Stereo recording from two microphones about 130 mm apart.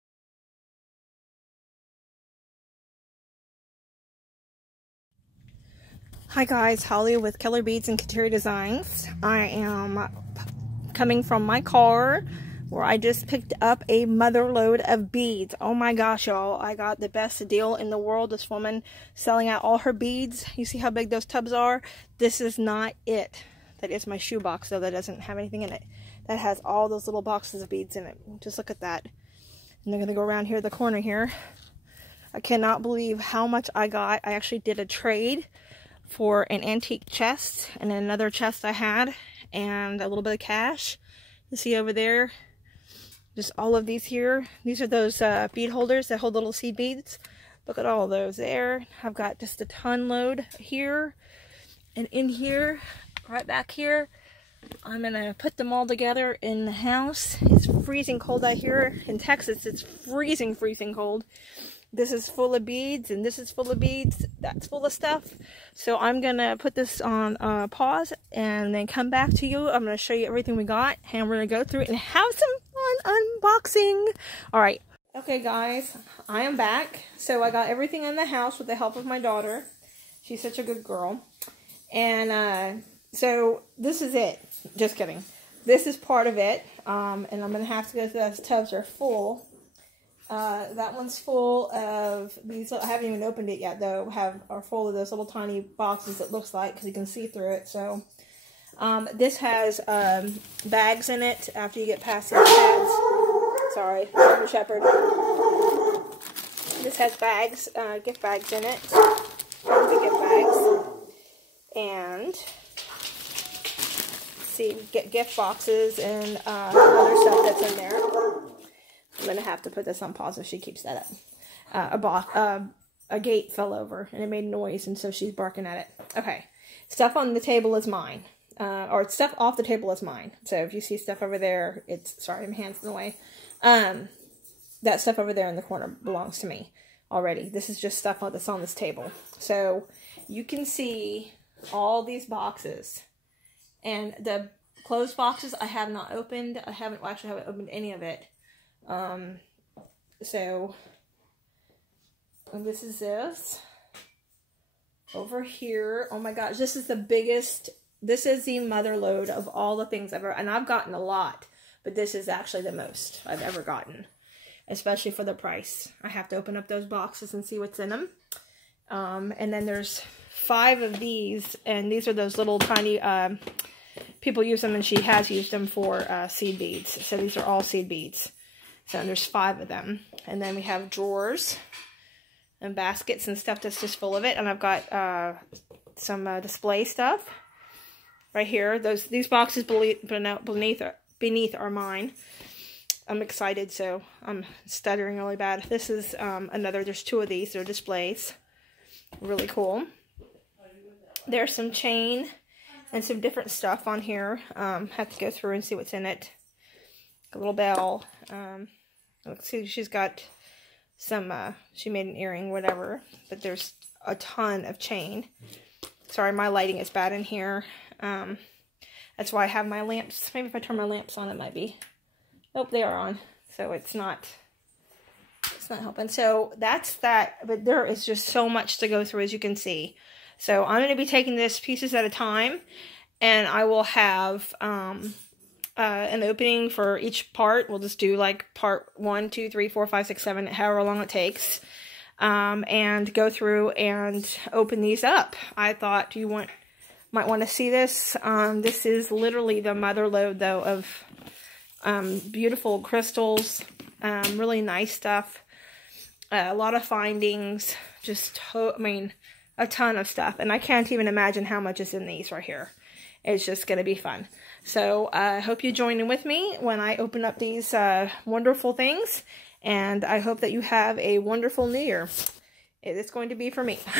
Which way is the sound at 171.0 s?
15° left (ahead or behind).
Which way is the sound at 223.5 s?
15° right (ahead or behind).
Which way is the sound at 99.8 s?
40° right (ahead or behind).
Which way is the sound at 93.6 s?
25° right (ahead or behind).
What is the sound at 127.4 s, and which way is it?
A woman's voice, 15° right (ahead or behind).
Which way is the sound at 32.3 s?
25° right (ahead or behind).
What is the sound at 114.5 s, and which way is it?
Speech, 10° right (ahead or behind).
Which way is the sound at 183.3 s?
10° left (ahead or behind).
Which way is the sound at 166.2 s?
90° right.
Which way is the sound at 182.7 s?
5° right (ahead or behind).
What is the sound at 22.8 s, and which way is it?
Speech, centre (ahead or behind).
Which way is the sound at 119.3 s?
25° right (ahead or behind).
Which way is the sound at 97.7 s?
40° right (ahead or behind).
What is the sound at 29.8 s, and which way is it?
Speech, 25° right (ahead or behind).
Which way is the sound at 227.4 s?
30° right (ahead or behind).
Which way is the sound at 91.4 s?
20° right (ahead or behind).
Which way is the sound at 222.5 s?
40° right (ahead or behind).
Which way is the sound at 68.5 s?
10° right (ahead or behind).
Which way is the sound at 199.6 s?
25° left (ahead or behind).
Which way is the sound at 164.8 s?
90° right.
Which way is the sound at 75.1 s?
30° right (ahead or behind).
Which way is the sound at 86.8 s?
30° right (ahead or behind).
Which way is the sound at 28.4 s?
5° right (ahead or behind).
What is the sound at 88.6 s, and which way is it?
Speech, 45° right (ahead or behind).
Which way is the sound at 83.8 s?
35° right (ahead or behind).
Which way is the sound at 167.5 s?
15° right (ahead or behind).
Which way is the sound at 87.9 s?
55° right (ahead or behind).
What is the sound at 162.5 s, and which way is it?
Speech, 30° right (ahead or behind).